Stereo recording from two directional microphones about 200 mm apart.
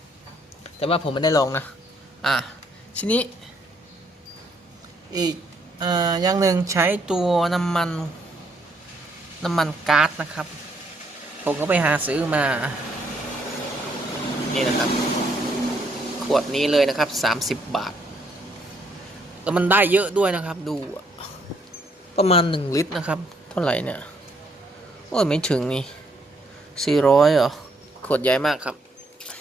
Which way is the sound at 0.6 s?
30° left (ahead or behind).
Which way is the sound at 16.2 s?
Centre (ahead or behind).